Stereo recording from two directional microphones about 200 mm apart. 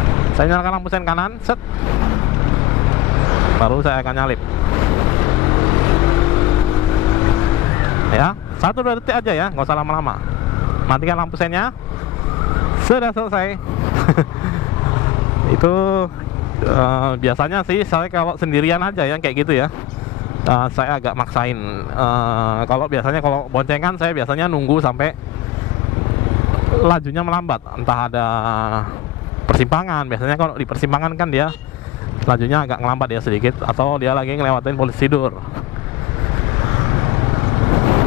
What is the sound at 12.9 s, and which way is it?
Speech, 10° left (ahead or behind).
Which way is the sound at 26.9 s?
10° left (ahead or behind).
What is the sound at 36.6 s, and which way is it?
Vehicle, 20° left (ahead or behind).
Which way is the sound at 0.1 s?
15° left (ahead or behind).